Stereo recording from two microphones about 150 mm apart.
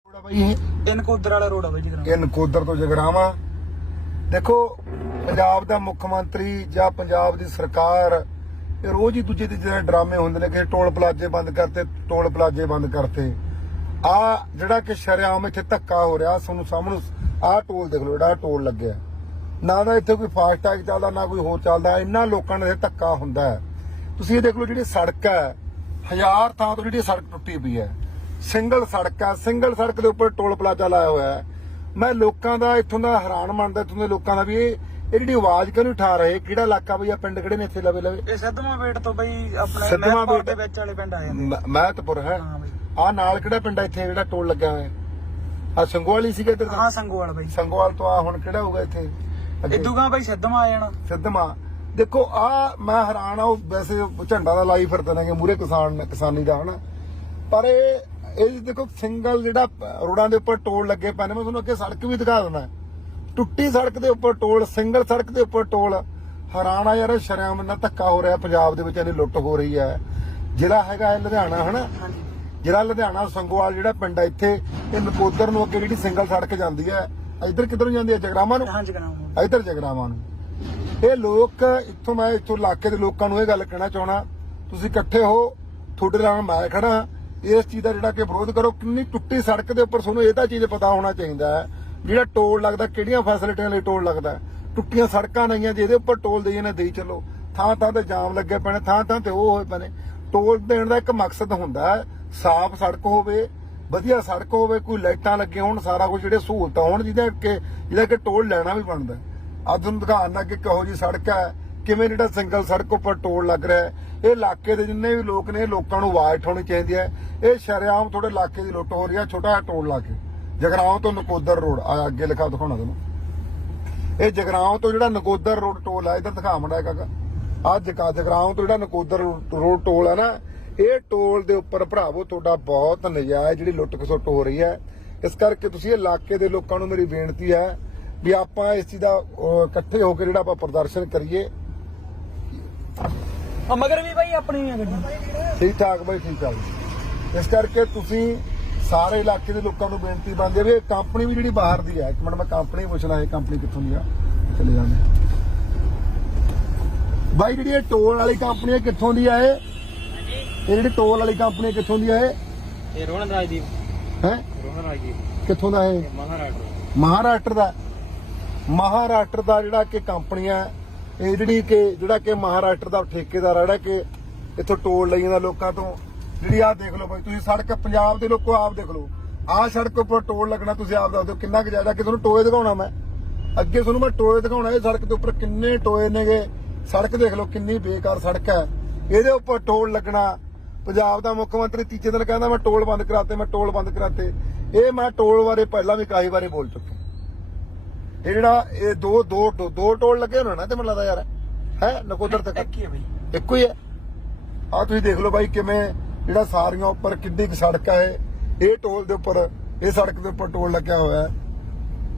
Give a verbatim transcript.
ਇਹ ਨਕੋਦਰ ਵਾਲਾ ਰੋਡ ਆ ਬਾਈ ਜੀ। ਇਹ ਨਕੋਦਰ ਤੋਂ ਜਗਰਾਵਾਂ। ਦੇਖੋ ਪੰਜਾਬ ਦਾ ਮੁੱਖ ਮੰਤਰੀ ਜਾਂ ਪੰਜਾਬ ਦੀ ਸਰਕਾਰ ਇਹ ਰੋਜ਼ ਹੀ ਦੂਜੇ ਤੀਜੇ ਡਰਾਮੇ ਹੁੰਦੇ ਨੇ ਕਿ ਟੋਲ ਪਲਾਜ਼ੇ ਬੰਦ ਕਰਤੇ, ਟੋਲ ਪਲਾਜ਼ੇ ਬੰਦ ਕਰਤੇ। ਆ ਜਿਹੜਾ ਕਿ ਸ਼ਰੇਆਮ ਇੱਥੇ ਧੱਕਾ ਹੋ ਰਿਹਾ, ਤੁਹਾਨੂੰ ਸਾਹਮਣੇ ਆਹ ਟੋਲ ਦੇਖ ਲਓ, ਜਿਹੜਾ ਟੋਲ ਲੱਗਿਆ ਨਾ ਦਾ ਇੱਥੇ ਕੋਈ ਫਾਸਟੈਗ ਚੱਲਦਾ ਨਾ ਕੋਈ ਹੋਰ ਚੱਲਦਾ। ਇੰਨਾ ਲੋਕਾਂ ਨਾਲ ਧੱਕਾ ਹੁੰਦਾ ਹੈ। ਤੁਸੀਂ ਇਹ ਦੇਖ ਲਓ ਜਿਹੜੀ ਸੜਕ ਹੈ ਹਜ਼ਾਰ ਥਾਂ ਤੋਂ ਜਿਹੜੀ ਸੜਕ ਟੁੱਟੀ ਪਈ ਹੈ, ਸਿੰਗਲ ਸੜਕ ਹੈ, ਸਿੰਗਲ ਸੜਕ ਦੇ ਉੱਪਰ ਟੋਲ ਪਲਾਜ਼ਾ ਲਾਇਆ ਹੋਇਆ ਹੈ। ਮੈਂ ਲੋਕਾਂ ਦਾ ਇੱਥੋਂ ਦਾ ਹੈਰਾਨ ਮੰਨਦਾ, ਇੱਥੋਂ ਦੇ ਲੋਕਾਂ ਦਾ ਵੀ ਇਹ ਇਹ ਜਿਹੜੀ ਆਵਾਜ਼ ਕਿਉਂ ਨਹੀਂ ਉਠਾ ਰਹੇ? ਕਿਹੜਾ ਇਲਾਕਾ ਬਈ ਆ ਪਿੰਡ ਕਿਹੜੇ ਨੇ ਇੱਥੇ ਲਵੇ ਲਵੇ? ਇਹ ਸਿੱਧਵਾਂ ਬੇਟ ਤੋਂ ਬਈ ਆਪਣੇ ਮਹਿਤਪੁਰ ਦੇ ਵਿੱਚ ਵਾਲੇ ਪਿੰਡ ਆ ਜਾਂਦੇ। ਮਹਿਤਪੁਰ ਹੈ ਆ ਨਾਲ ਕਿਹੜਾ ਪਿੰਡ ਆ ਇੱਥੇ ਜਿਹੜਾ ਟੋਲ ਲੱਗਾ ਹੋਇਆ? ਆ ਸੰਗੋਵਾਲ ਹੀ ਸੀਗਾ ਇੱਧਰ? ਹਾਂ ਸੰਗੋਵਾਲ ਬਈ। ਸੰਗੋਵਾਲ ਤੋਂ ਆ ਹੁਣ ਕਿਹੜਾ ਹੋਊਗਾ ਇੱਥੇ? ਇਦੂਗਾ ਬਈ ਸਿੱਧਵਾਂ ਆ ਜਾਣਾ। ਸਿੱਧਵਾਂ ਦੇਖੋ ਆ ਮੈਂ ਹੈਰਾਨ ਆ। ਉਹ ਵੈਸੇ ਝੰਡਾ ਦਾ ਲਾਈ ਫਿਰਦੇ ਨੇ ਮੂਹਰੇ ਕਿਸਾਨ ਕਿਸਾਨੀ ਦਾ ਹਨਾ, ਪਰ ਇਹ ਇਹ ਦੇਖੋ ਸਿੰਗਲ ਜਿਹੜਾ ਰੋਡਾਂ ਦੇ ਉੱਪਰ ਟੋਲ ਲੱਗੇ ਪਏ ਨੇ। ਮੈਂ ਤੁਹਾਨੂੰ ਅੱਗੇ ਸੜਕ ਵੀ ਦਿਖਾ ਦਿੰਦਾ, ਟੁੱਟੀ ਸੜਕ ਦੇ ਉੱਪਰ ਟੋਲ, ਸਿੰਗਲ ਸੜਕ ਦੇ ਉੱਪਰ ਟੋਲ। ਹੈਰਾਨ ਆ ਯਾਰ, ਸ਼ਰੇਆਮ ਨਾਲ ਧੱਕਾ ਹੋ ਰਿਹਾ ਪੰਜਾਬ ਦੇ ਵਿੱਚ, ਇਹਦੀ ਲੁੱਟ ਹੋ ਰਹੀ ਹੈ। ਜ਼ਿਲ੍ਹਾ ਹੈਗਾ ਲੁਧਿਆਣਾ ਹਨਾ, ਜ਼ਿਲ੍ਹਾ ਲੁਧਿਆਣਾ ਸੰਗੋਵਾਲ ਜਿਹੜਾ ਪਿੰਡ ਆ ਇੱਥੇ, ਇਹ ਨਕੋਦਰ ਨੂੰ ਅੱਗੇ ਜਿਹੜੀ ਸਿੰਗਲ ਸੜਕ ਜਾਂਦੀ ਹੈ ਇੱਧਰ ਕਿੱਧਰੋਂ ਜਾਂਦੀ ਹੈ? ਜਗਰਾਵਾਂ ਨੂੰ। ਇੱਧਰ ਜਗਰਾਵਾਂ ਨੂੰ। ਇਹ ਲੋਕ ਇੱਥੋਂ, ਮੈਂ ਇੱਥੋਂ ਇਲਾਕੇ ਦੇ ਲੋਕਾਂ ਨੂੰ ਇਹ ਗੱਲ ਕਹਿਣਾ ਚਾਹਣਾ, ਤੁਸੀਂ ਇਕੱਠੇ ਹੋ, ਤੁਹਾਡੇ ਨਾਲ ਮੈਂ ਖੜਾ, ਇਸ ਚੀਜ਼ ਦਾ ਜਿਹੜਾ ਕਿ ਵਿਰੋਧ ਕਰੋ। ਕਿੰਨੀ ਟੁੱਟੀ ਸੜਕ ਦੇ ਉੱਪਰ ਤੁਹਾਨੂੰ ਇਹ ਤਾਂ ਚੀਜ਼ ਪਤਾ ਹੋਣਾ ਚਾਹੀਦਾ ਹੈ ਜਿਹੜਾ ਟੋਲ ਲੱਗਦਾ ਕਿਹੜੀਆਂ ਫੈਸਿਲਿਟੀਆਂ ਲਈ ਟੋਲ ਲੱਗਦਾ। ਟੁੱਟੀਆਂ ਸੜਕਾਂ ਨਹੀਂ ਜਿਹਦੇ ਉੱਪਰ ਟੋਲ ਦੇਈ ਨਾ ਦੇਈ ਚੱਲੋ। ਥਾਂ ਥਾਂ ਤੇ ਜਾਮ ਲੱਗੇ ਪਏ ਨੇ, ਥਾਂ ਥਾਂ ਤੇ ਉਹ ਹੋਏ ਪਏ ਨੇ। ਟੋਲ ਦੇਣ ਦਾ ਇੱਕ ਮਕਸਦ ਹੁੰਦਾ ਹੈ, ਸਾਫ਼ ਸੜਕ ਹੋਵੇ, ਵਧੀਆ ਸੜਕ ਹੋਵੇ, ਕੋਈ ਲਾਈਟਾਂ ਲੱਗੀਆਂ ਹੋਣ, ਸਾਰਾ ਕੁਝ ਜਿਹੜੇ ਸਹੂਲਤਾਂ ਹੋਣ, ਜਿਹਦਾ ਕਿ ਜਿਹੜਾ ਕਿ ਟੋਲ ਲੈਣਾ ਵੀ ਬਣਦਾ। ਅੱਜ ਤੁਹਾਨੂੰ ਦਿਖਾਉਣਾ ਕਿ ਕਿਹੋ ਜਿਹੀ ਸੜਕ ਹੈ, ਕਿਵੇਂ ਜਿਹੜਾ ਸਿੰਗਲ ਸੜਕ ਉੱਪਰ ਟੋਲ ਲੱਗ ਰਿਹਾ ਹੈ। ਇਹ ਇਲਾਕੇ ਦੇ ਜਿੰਨੇ ਵੀ ਲੋਕ ਨੇ, ਲੋਕਾਂ ਨੂੰ ਆਵਾਜ਼ ਉਠਾਉਣੀ ਚਾਹੀਦੀ ਹੈ। ਇਹ ਸ਼ਰੇਆਮ ਤੁਹਾਡੇ ਇਲਾਕੇ ਦੀ ਲੁੱਟ ਹੋ ਰਹੀ ਹੈ। ਛੋਟਾ ਜਿਹਾ ਟੋਲ ਲਾ ਕੇ ਜਗਰਾਉਂ ਤੋਂ ਨਕੋਦਰ ਰੋਡ ਆ, ਅੱਗੇ ਲਿਖਾ ਦਿਖਾਉਣਾ ਤੁਹਾਨੂੰ। ਇਹ ਜਗਰਾਉਂ ਤੋਂ ਜਿਹੜਾ ਨਕੋਦਰ ਰੋਡ ਟੋਲ ਆ, ਇੱਧਰ ਦਿਖਾ ਮੜਾ ਕਾਕਾ। ਅੱਜ ਜਗਰਾਉਂ ਤੋਂ ਜਿਹੜਾ ਨਕੋਦਰ ਰੋਡ ਟੋਲ ਹੈ ਨਾ, ਇਹ ਟੋਲ ਦੇ ਉੱਪਰ ਭਰਾਵੋ ਤੁਹਾਡਾ ਬਹੁਤ ਨਜਾਇਜ਼ ਜਿਹੜੀ ਲੁੱਟ ਖਸੁੱਟ ਹੋ ਰਹੀ ਹੈ। ਇਸ ਕਰਕੇ ਤੁਸੀਂ ਇਲਾਕੇ ਦੇ ਲੋਕਾਂ ਨੂੰ ਮੇਰੀ ਬੇਨਤੀ ਹੈ ਵੀ ਆਪਾਂ ਇਸ ਚੀਜ਼ ਦਾ ਇਕੱਠੇ ਹੋ ਕੇ ਜਿਹੜਾ ਆਪਾਂ ਪ੍ਰਦਰਸ਼ਨ ਕਰੀਏ। ਮਗਰ ਵੀ ਬਾਈ ਆਪਣੀ ਗੱਡੀ ਠੀਕ ਠਾਕ ਬਾਈ, ਠੀਕ ਠਾਕ। ਇਸ ਕਰਕੇ ਤੁਸੀਂ ਸਾਰੇ ਇਲਾਕੇ ਦੇ ਲੋਕਾਂ ਨੂੰ ਬੇਨਤੀ ਬਣਦੀ ਹੈ ਵੀ ਇਹ ਕੰਪਨੀ ਵੀ ਜਿਹੜੀ ਬਾਹਰ ਦੀ ਹੈ। ਇੱਕ ਮਿੰਟ ਮੈਂ ਕੰਪਨੀ ਪੁੱਛਣਾ, ਇਹ ਕੰਪਨੀ ਕਿੱਥੋਂ ਦੀ ਆ? ਚਲੇ ਜਾਂਦੇ ਬਾਈ। ਜਿਹੜੀ ਇਹ ਟੋਲ ਵਾਲੀ ਕੰਪਨੀ ਹੈ ਕਿੱਥੋਂ ਦੀ ਆ? ਇਹ ਇਹ ਜਿਹੜੀ ਟੋਲ ਵਾਲੀ ਕੰਪਨੀ ਕਿੱਥੋਂ ਦੀ ਆ? ਇਹ ਰੋਹਨ ਰਾਜਦੀਪ ਹੈ। ਰੋਹਨ ਰਾਜਦੀਪ ਕਿੱਥੋਂ ਦਾ? ਇਹ ਮਹਾਰਾਸ਼ਟਰ ਮਹਾਰਾਸ਼ਟਰ ਦਾ ਮਹਾਰਾਸ਼ਟਰ ਦਾ ਜਿਹੜਾ ਕਿ ਕੰਪਨੀ ਹੈ ਇਹ, ਜਿਹੜੀ ਕਿ ਜਿਹੜਾ ਕਿ ਮਹਾਰਾਸ਼ਟਰ ਦਾ ਠੇਕੇਦਾਰ ਜਿਹੜਾ ਕਿ ਇੱਥੋਂ ਟੋਲ ਲਈ ਜਾਂਦਾ ਲੋਕਾਂ ਤੋਂ। ਜਿਹੜੀ ਆਹ ਦੇਖ ਲਓ ਬਾਈ, ਤੁਸੀਂ ਸੜਕ ਪੰਜਾਬ ਦੇ ਲੋਕੋ ਆਪ ਦੇਖ ਲਓ, ਆਹ ਸੜਕ ਉੱਪਰ ਟੋਲ ਲੱਗਣਾ, ਤੁਸੀਂ ਆਪ ਦੱਸ ਦਿਓ ਕਿੰਨਾ ਕੁ ਜ਼ਿਆਦਾ। ਕਿ ਤੁਹਾਨੂੰ ਟੋਏ ਦਿਖਾਉਣਾ ਮੈਂ ਅੱਗੇ, ਤੁਹਾਨੂੰ ਮੈਂ ਟੋਏ ਦਿਖਾਉਣਾ। ਇਹ ਸੜਕ ਦੇ ਉੱਪਰ ਕਿੰਨੇ ਟੋਏ ਨੇਗੇ। ਸੜਕ ਦੇਖ ਲਓ ਕਿੰਨੀ ਬੇਕਾਰ ਸੜਕ ਹੈ, ਇਹਦੇ ਉੱਪਰ ਟੋਲ ਲੱਗਣਾ। ਪੰਜਾਬ ਦਾ ਮੁੱਖ ਮੰਤਰੀ ਤੀਜੇ ਦਿਨ ਕਹਿੰਦਾ ਮੈਂ ਟੋਲ ਬੰਦ ਕਰਾਤੇ, ਮੈਂ ਟੋਲ ਬੰਦ ਕਰਾਤੇ। ਇਹ ਮੈਂ ਟੋਲ ਬਾਰੇ ਪਹਿਲਾਂ ਵੀ ਕਾਫੀ ਵਾਰੀ ਬੋਲ ਚੁੱਕਾ। ਇਹ ਜਿਹੜਾ ਇਹ ਦੋ ਦੋ ਦੋ ਟੋਲ ਲੱਗੇ ਹੋਣੇ ਨਾ, ਤੇ ਮੈਨੂੰ ਲੱਗਦਾ ਯਾਰ ਹੈ ਨਕੋਦਰ ਤੱਕ ਇੱਕੋ ਹੀ ਹੈ। ਆਹ ਤੁਸੀਂ ਦੇਖ ਲਓ ਬਾਈ ਕਿਵੇਂ ਜਿਹੜਾ ਸਾਰੀਆਂ ਉੱਪਰ ਕਿੱਡੀ ਕੁ ਸੜਕ ਹੈ। ਇਹ ਟੋਲ ਦੇ ਉੱਪਰ, ਇਹ ਸੜਕ ਦੇ ਉੱਪਰ ਟੋਲ ਲੱਗਿਆ ਹੋਇਆ ਹੈ।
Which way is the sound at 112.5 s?
20° left (ahead or behind).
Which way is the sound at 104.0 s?
Centre (ahead or behind).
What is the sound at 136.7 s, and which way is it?
Speech, 75° left (ahead or behind).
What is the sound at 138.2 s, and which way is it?
Speech, 80° left.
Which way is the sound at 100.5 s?
20° left (ahead or behind).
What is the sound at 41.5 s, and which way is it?
Speech, 15° left (ahead or behind).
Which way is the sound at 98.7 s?
20° left (ahead or behind).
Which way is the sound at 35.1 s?
Centre (ahead or behind).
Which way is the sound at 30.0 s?
45° left (ahead or behind).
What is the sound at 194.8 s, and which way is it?
Speech, centre (ahead or behind).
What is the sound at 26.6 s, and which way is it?
A man's voice, centre (ahead or behind).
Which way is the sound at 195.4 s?
20° left (ahead or behind).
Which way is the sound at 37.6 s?
45° left (ahead or behind).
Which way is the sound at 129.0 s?
80° left.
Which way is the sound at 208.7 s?
50° left (ahead or behind).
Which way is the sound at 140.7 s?
Centre (ahead or behind).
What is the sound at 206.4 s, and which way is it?
Speech, 30° left (ahead or behind).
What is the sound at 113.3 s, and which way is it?
Speech, centre (ahead or behind).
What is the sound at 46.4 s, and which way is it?
Speech, 5° left (ahead or behind).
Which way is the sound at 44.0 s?
20° left (ahead or behind).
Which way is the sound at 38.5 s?
20° right (ahead or behind).